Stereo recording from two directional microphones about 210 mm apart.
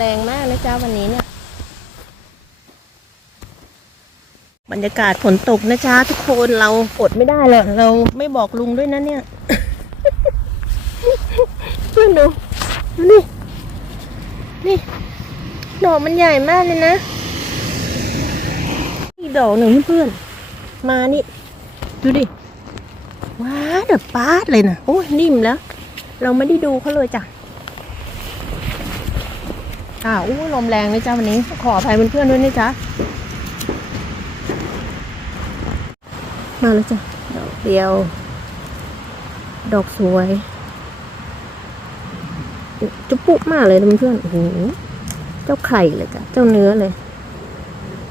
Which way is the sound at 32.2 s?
5° left (ahead or behind).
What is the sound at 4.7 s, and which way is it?
Speech, centre (ahead or behind).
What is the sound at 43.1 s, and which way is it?
Speech, 10° right (ahead or behind).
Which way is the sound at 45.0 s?
10° right (ahead or behind).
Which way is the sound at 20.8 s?
20° right (ahead or behind).